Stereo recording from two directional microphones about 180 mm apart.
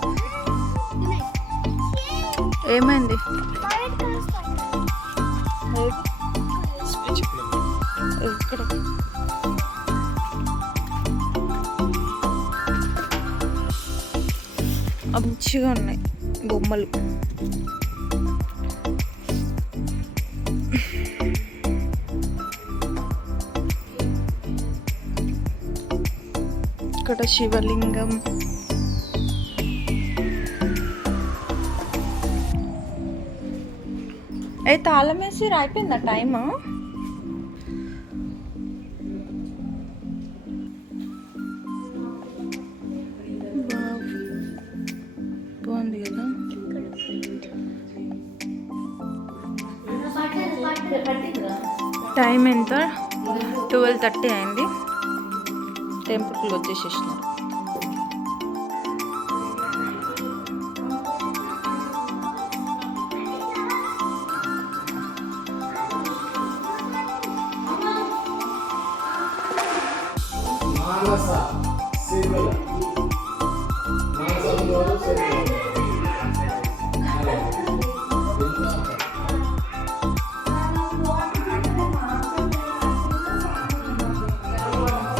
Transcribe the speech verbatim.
ఏమైంది? ఇక్కడ మంచిగా ఉన్నాయి బొమ్మలు. ఇక్కడ శివలింగం, ఏ తాళం వేసి అయిపోయిందా టైము? బాగుంది కదా. టైం ఎంత? ట్వెల్వ్ థర్టీ అయింది. టెంపుల్కి వచ్చేసేసినారు.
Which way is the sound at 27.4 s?
Centre (ahead or behind).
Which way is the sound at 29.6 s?
Centre (ahead or behind).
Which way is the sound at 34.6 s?
15° left (ahead or behind).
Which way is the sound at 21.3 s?
Centre (ahead or behind).